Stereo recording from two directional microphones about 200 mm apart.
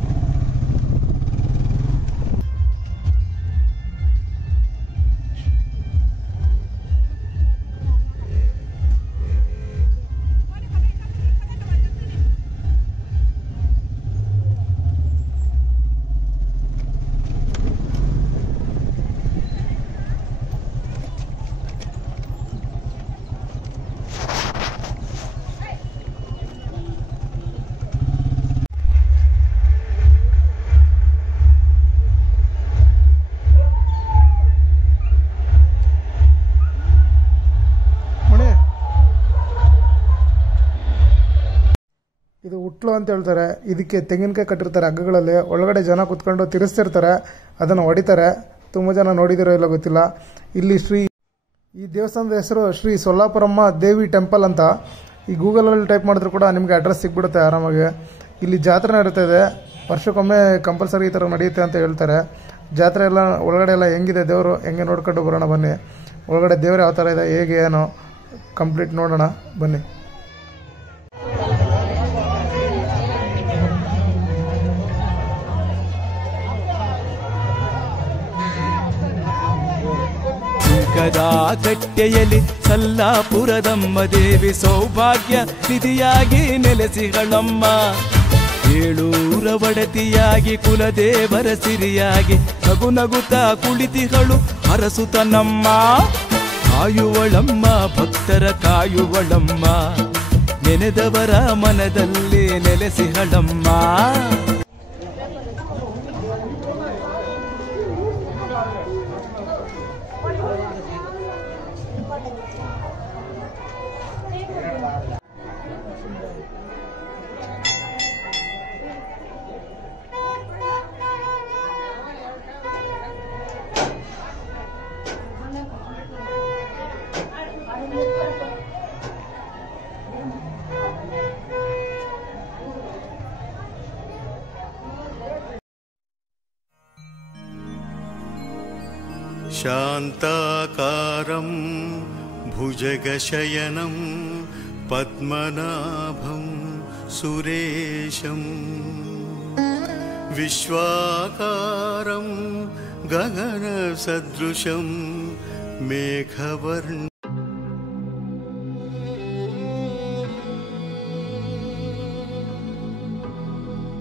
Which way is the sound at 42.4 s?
25° right (ahead or behind).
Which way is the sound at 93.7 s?
Centre (ahead or behind).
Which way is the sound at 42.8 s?
25° right (ahead or behind).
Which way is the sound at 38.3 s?
5° left (ahead or behind).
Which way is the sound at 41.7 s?
Centre (ahead or behind).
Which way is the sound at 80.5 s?
Centre (ahead or behind).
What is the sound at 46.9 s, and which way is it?
A man's voice, 20° right (ahead or behind).